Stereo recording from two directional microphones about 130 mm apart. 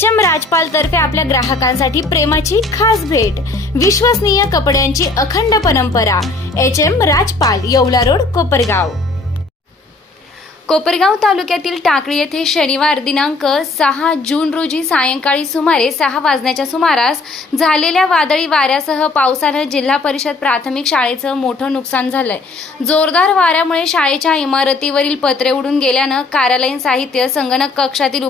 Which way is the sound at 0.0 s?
20° left (ahead or behind).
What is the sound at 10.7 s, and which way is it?
A woman's voice, 5° left (ahead or behind).